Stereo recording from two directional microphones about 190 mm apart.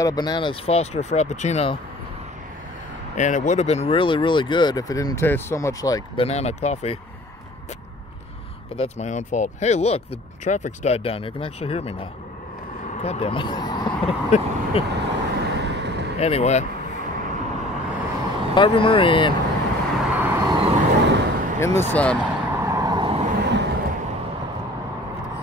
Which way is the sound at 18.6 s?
25° left (ahead or behind).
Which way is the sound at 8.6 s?
30° left (ahead or behind).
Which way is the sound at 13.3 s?
25° left (ahead or behind).